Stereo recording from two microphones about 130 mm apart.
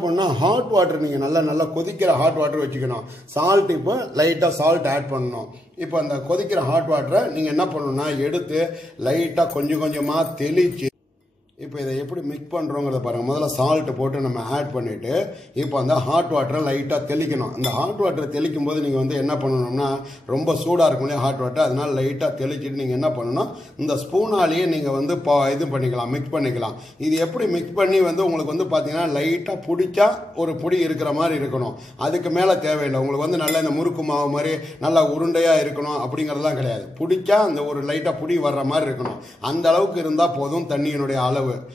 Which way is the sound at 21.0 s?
Centre (ahead or behind).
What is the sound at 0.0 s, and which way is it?
A man's voice, 35° right (ahead or behind).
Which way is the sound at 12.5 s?
Centre (ahead or behind).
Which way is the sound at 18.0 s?
5° right (ahead or behind).